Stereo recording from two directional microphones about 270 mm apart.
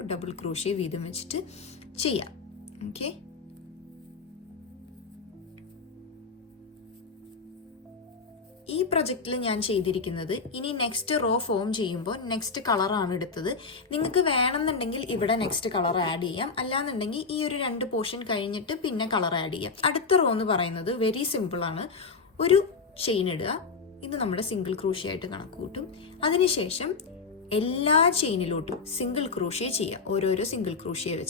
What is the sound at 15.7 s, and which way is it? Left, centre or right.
A woman's voice, centre.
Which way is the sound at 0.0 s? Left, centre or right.
Left.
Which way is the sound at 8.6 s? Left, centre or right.
Left.